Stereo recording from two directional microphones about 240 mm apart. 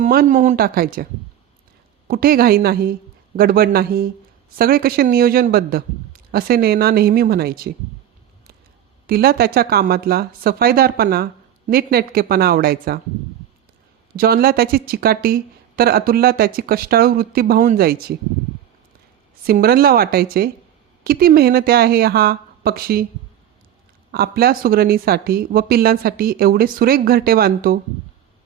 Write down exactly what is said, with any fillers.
मन मोहून टाकायचे. कुठे घाई नाही, गडबड नाही, सगळे कसे नियोजनबद्ध असे नैना नेहमी म्हणायची. तिला त्याच्या कामातला सफाईदारपणा, नीटनेटकेपणा आवडायचा. जॉनला त्याची चिकाटी तर अतुलला त्याची कष्टाळू वृत्ती भावून जायची. सिमरनला वाटायचे किती मेहनती आहे हा पक्षी, आपल्या सुगरणीसाठी व पिल्लांसाठी एवढे सुरेख घरटे बांधतो.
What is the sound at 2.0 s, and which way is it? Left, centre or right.
Speech, right.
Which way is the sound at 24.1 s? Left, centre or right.
Right.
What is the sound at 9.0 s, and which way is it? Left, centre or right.
Speech, right.